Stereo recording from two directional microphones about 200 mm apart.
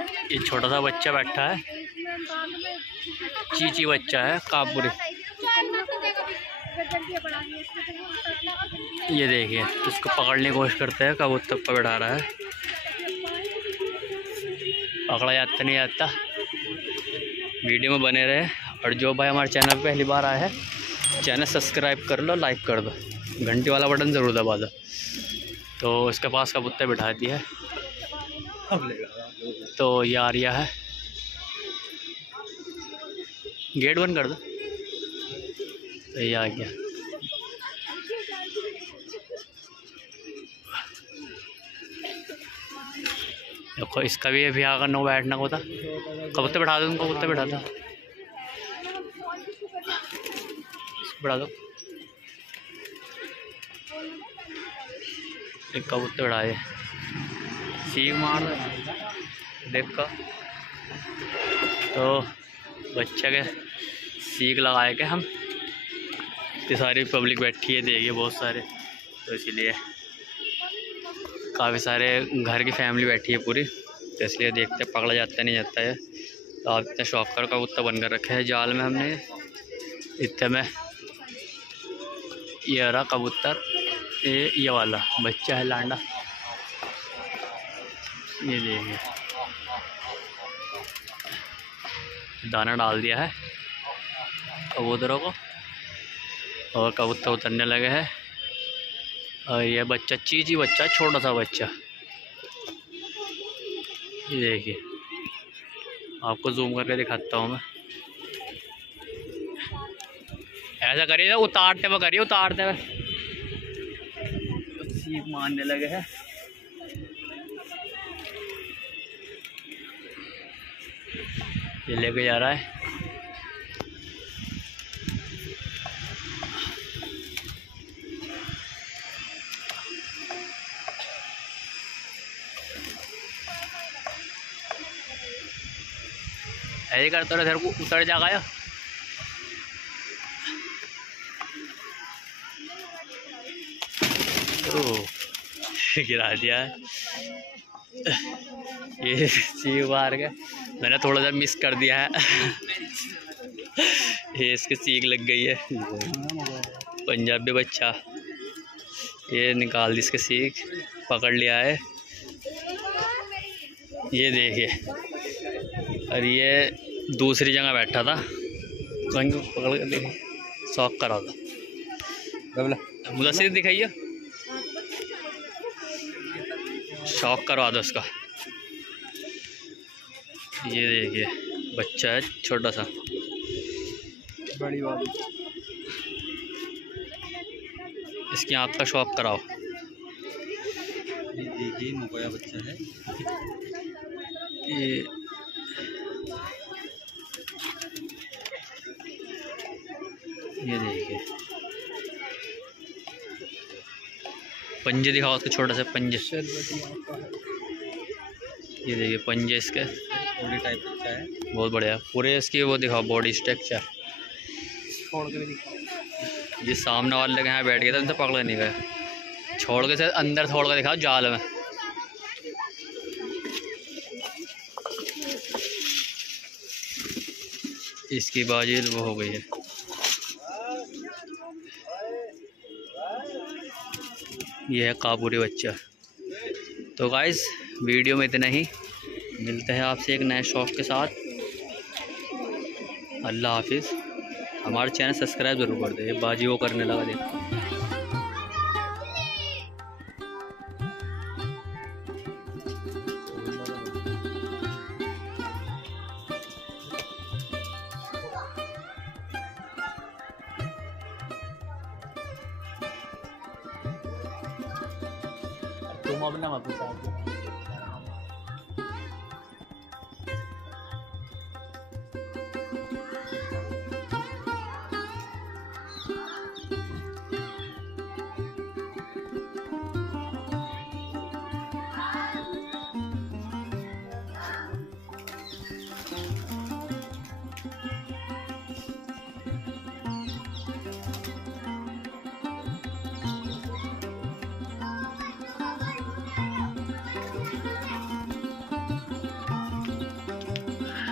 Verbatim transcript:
ये छोटा सा बच्चा बैठा है, चीची बच्चा है काबुरी। ये देखिए उसको पकड़ने की कोशिश करते हैं, कबूतर पकड़ आ रहा है, पकड़ा जाता नहीं जाता। वीडियो में बने रहे, और जो भाई हमारे चैनल पे पहली बार आया है चैनल सब्सक्राइब कर लो, लाइक कर दो, घंटी वाला बटन ज़रूर दबा दो। तो उसके पास कबूतर बिठा दिया है, तो ये आर्या है। गेट बंद कर दो, तो ये आ गया। देखो इसका भी अभी आकर नो बैठना को था, कबूतर बैठा दो, उनको कबूतर बैठा दो, बैठा दो, एक कबूतर बैठा दे, सीख मार देखो। तो बच्चे के सीख लगाए के हम, इतनी सारी पब्लिक बैठी है देखिए बहुत सारे, तो इसीलिए काफ़ी सारे घर की फैमिली बैठी है पूरी, तो इसलिए देखते पकड़ा जाता नहीं जाता है। तो आप इतने शौक कर कबूतर बन कर रखे हैं जाल में हमने, इतने में ये रहा कबूतर, ये ये वाला बच्चा है लांडा, ये देखिए दाना डाल दिया है कबूतरों को, और कबूतर उतरने लगे हैं। और ये बच्चा चीची बच्चा, छोटा सा बच्चा, ये देखिए आपको जूम करके दिखाता हूँ मैं। ऐसा करिए, उतारते हुए करिए, उतारते हुए सीख मारने लगे हैं। ये लेके जा रहा है, ऐसे करते रहे, को उतर जाएगा या तो गिरा दिया है। ये सीख मार के मैंने थोड़ा सा मिस कर दिया है ये इसके सीख लग गई है। पंजाबी बच्चा ये निकाल दी इसके सीख, पकड़ लिया है। ये देखिए, और ये दूसरी जगह बैठा था, रंग पकड़ कर देखिए, शौक करा था। मुदस्सिर दिखाइए, शौक करवा दो उसका। ये देखिए बच्चा है छोटा सा, बड़ी वाली, इसकी आँख का शौक कराओ। ये देखिए मकोया बच्चा है। ये ये देखिए पंजे दिखाओ उसके, छोटे से पंजे। ये देखिए पंजे इसके, बॉडी टाइप अच्छा है, बहुत बढ़िया। पूरे इसकी वो दिखाओ बॉडी स्ट्रक्चर, छोड़ के भी दिखाओ। जिस सामने वाले के यहाँ बैठ गया था उनसे पकड़ नहीं गए, छोड़ के से अंदर छोड़ के दिखाओ जाल में। इसकी बाजी वो हो गई है। ये है काबूरी बच्चा। तो गाइस वीडियो में इतना ही, मिलते हैं आपसे एक नए शौक के साथ। अल्लाह हाफिज़। हमारा चैनल सब्सक्राइब ज़रूर कर दे। बाजी वो करने लगा देखो। तुम अब ना मत साथ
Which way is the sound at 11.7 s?
10° left (ahead or behind).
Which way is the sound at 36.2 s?
5° left (ahead or behind).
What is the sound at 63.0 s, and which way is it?
Speech, 5° right (ahead or behind).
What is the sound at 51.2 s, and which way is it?
Speech, 15° right (ahead or behind).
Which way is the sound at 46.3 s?
5° right (ahead or behind).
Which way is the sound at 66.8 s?
15° left (ahead or behind).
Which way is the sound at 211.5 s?
Centre (ahead or behind).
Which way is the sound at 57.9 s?
10° right (ahead or behind).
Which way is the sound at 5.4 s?
15° left (ahead or behind).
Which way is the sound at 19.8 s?
15° right (ahead or behind).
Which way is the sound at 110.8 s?
Centre (ahead or behind).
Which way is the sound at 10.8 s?
15° right (ahead or behind).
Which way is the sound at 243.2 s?
5° left (ahead or behind).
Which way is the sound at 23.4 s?
15° right (ahead or behind).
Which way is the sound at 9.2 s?
5° right (ahead or behind).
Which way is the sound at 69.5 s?
5° left (ahead or behind).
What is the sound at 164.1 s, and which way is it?
Speech, 10° right (ahead or behind).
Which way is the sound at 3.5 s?
5° right (ahead or behind).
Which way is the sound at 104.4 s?
10° right (ahead or behind).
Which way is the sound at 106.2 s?
5° left (ahead or behind).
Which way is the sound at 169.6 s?
10° right (ahead or behind).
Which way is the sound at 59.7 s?
15° right (ahead or behind).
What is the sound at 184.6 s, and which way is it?
Speech, 5° left (ahead or behind).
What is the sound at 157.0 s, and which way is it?
Speech, 10° left (ahead or behind).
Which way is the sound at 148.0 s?
5° right (ahead or behind).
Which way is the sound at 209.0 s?
5° left (ahead or behind).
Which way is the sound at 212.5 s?
Centre (ahead or behind).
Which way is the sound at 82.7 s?
Centre (ahead or behind).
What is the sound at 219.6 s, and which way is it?
A man's voice, centre (ahead or behind).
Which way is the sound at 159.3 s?
Centre (ahead or behind).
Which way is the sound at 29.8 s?
Centre (ahead or behind).